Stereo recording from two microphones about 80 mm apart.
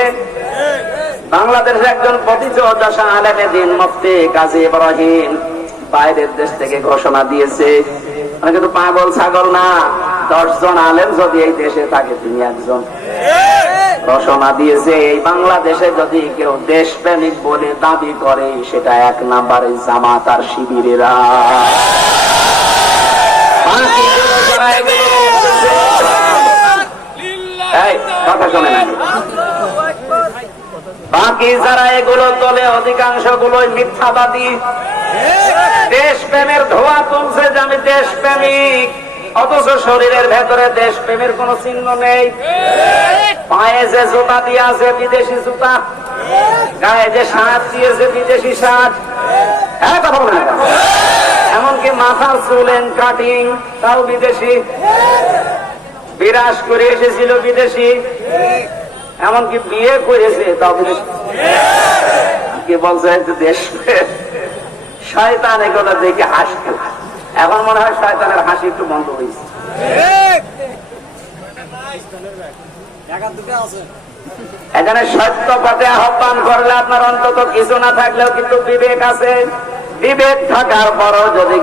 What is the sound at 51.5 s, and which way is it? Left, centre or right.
A man's voice, centre.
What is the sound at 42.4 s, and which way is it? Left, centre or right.
A man's voice, centre.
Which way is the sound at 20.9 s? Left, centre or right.
Centre.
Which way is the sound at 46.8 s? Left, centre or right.
Centre.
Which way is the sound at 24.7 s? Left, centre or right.
Left.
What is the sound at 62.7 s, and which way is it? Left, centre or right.
A man's voice, centre.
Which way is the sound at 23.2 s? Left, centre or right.
Centre.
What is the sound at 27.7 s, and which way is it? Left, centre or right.
Speech, centre.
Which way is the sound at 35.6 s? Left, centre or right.
Centre.